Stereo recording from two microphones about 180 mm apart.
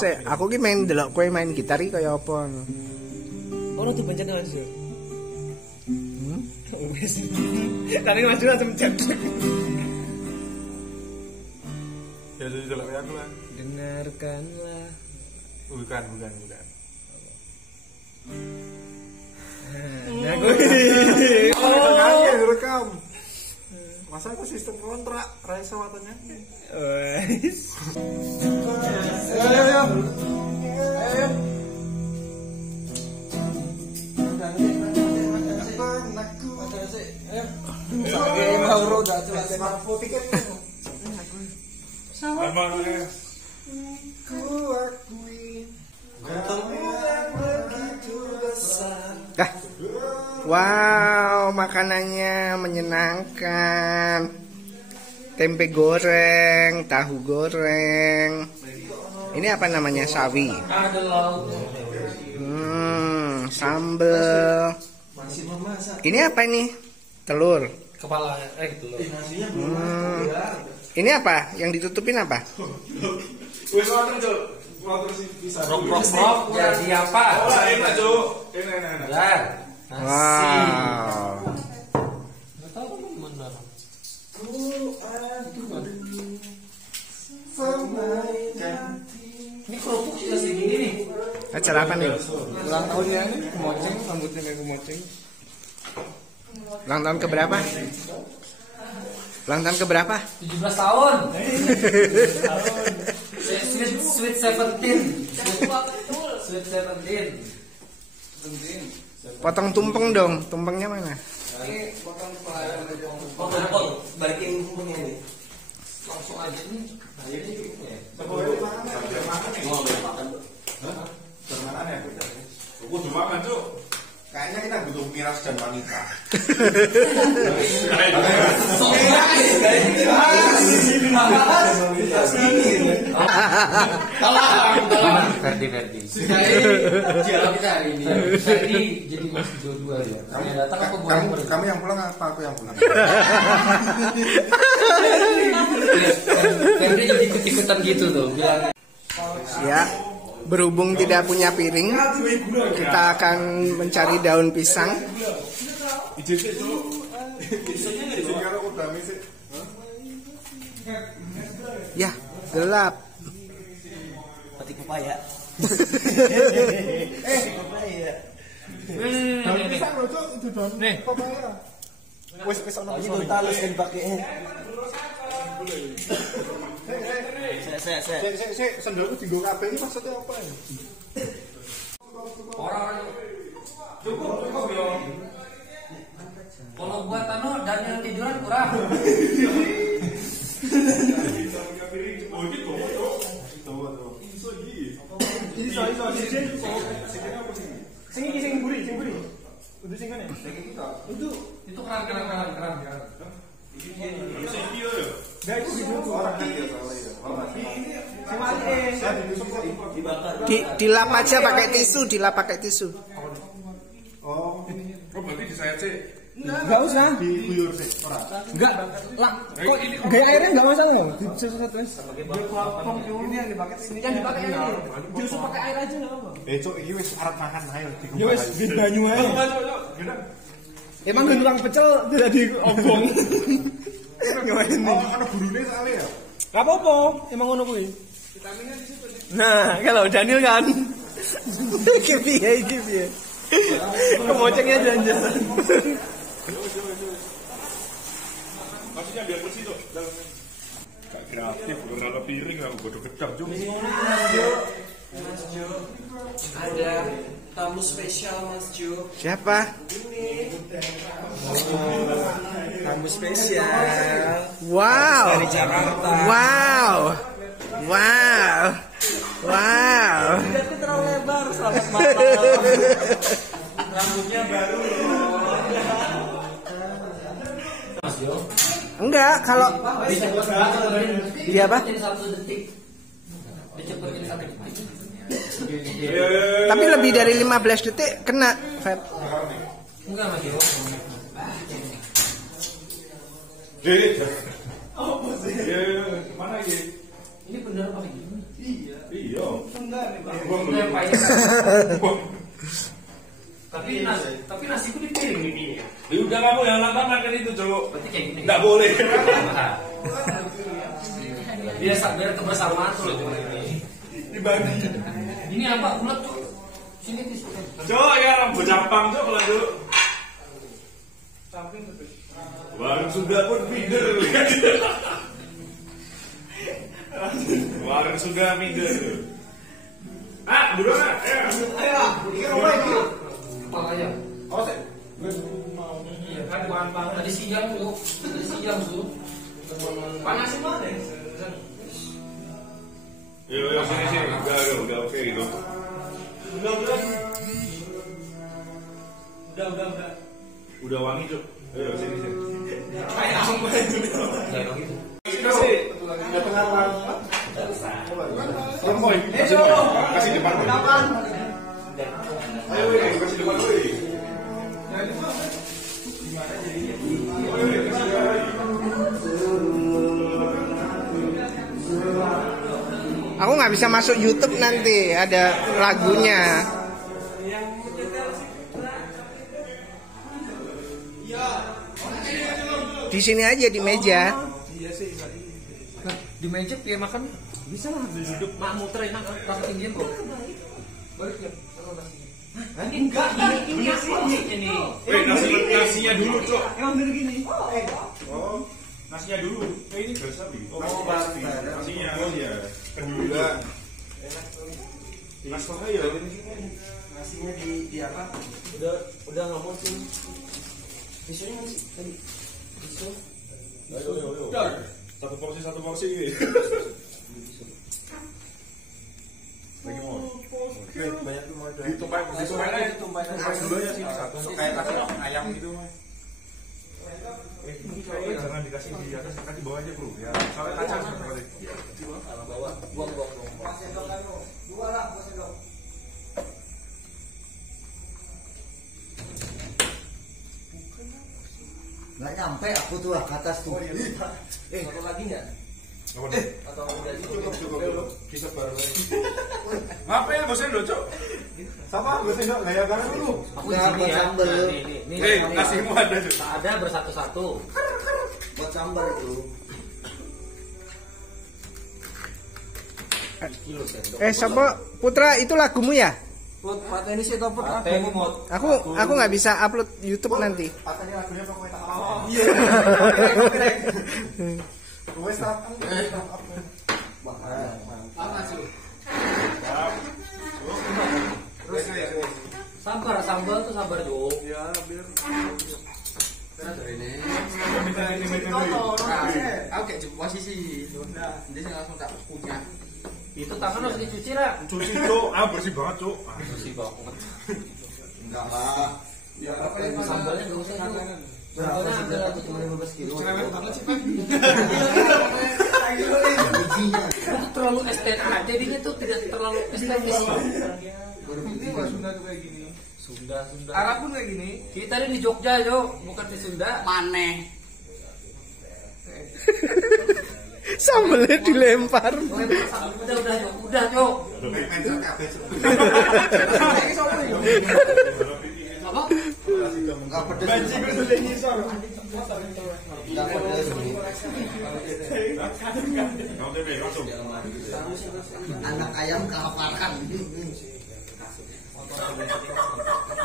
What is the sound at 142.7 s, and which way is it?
Snicker, centre (ahead or behind).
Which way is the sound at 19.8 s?
65° left (ahead or behind).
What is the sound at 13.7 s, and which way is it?
Mantra, 70° left (ahead or behind).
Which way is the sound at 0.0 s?
10° right (ahead or behind).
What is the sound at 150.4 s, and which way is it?
Snicker, centre (ahead or behind).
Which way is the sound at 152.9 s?
10° right (ahead or behind).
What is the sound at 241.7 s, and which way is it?
Speech, 20° right (ahead or behind).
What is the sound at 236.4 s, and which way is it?
A man's voice, 35° left (ahead or behind).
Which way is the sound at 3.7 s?
50° left (ahead or behind).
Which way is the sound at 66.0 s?
10° left (ahead or behind).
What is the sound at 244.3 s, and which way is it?
Speech, centre (ahead or behind).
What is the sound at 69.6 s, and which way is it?
Speech, 10° left (ahead or behind).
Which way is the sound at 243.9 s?
15° left (ahead or behind).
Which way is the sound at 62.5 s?
5° left (ahead or behind).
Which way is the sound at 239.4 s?
15° left (ahead or behind).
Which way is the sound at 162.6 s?
15° right (ahead or behind).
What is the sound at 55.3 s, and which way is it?
Speech, centre (ahead or behind).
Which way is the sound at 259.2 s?
5° right (ahead or behind).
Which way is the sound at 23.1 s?
55° left (ahead or behind).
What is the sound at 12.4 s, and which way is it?
Speech, centre (ahead or behind).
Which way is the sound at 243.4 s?
25° right (ahead or behind).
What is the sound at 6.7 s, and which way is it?
Speech, 55° left (ahead or behind).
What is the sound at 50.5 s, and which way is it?
Speech, 10° left (ahead or behind).